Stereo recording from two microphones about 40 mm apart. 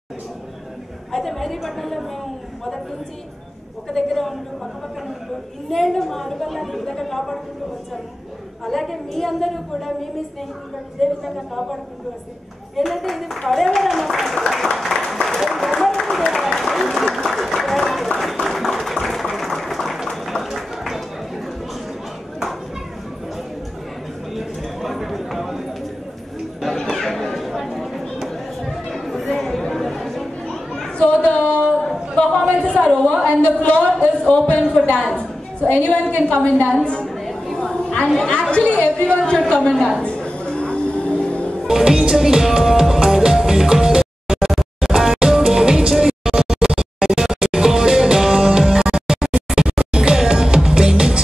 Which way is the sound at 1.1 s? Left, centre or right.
Centre.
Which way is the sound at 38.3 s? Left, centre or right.
Left.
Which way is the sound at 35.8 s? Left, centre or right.
Left.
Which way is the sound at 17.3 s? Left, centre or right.
Centre.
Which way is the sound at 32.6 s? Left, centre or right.
Left.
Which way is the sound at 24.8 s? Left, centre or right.
Centre.